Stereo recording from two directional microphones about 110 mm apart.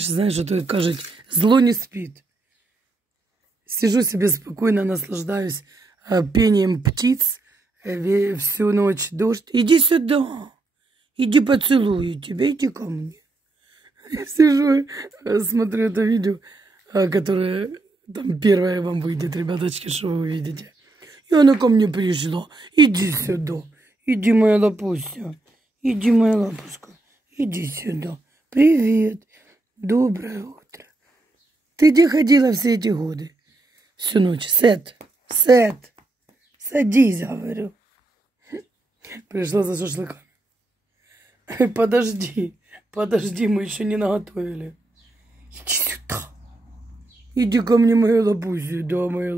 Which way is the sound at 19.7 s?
65° right (ahead or behind).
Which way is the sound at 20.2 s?
40° right (ahead or behind).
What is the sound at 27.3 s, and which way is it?
Speech, 20° right (ahead or behind).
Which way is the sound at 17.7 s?
40° right (ahead or behind).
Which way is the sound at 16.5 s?
35° right (ahead or behind).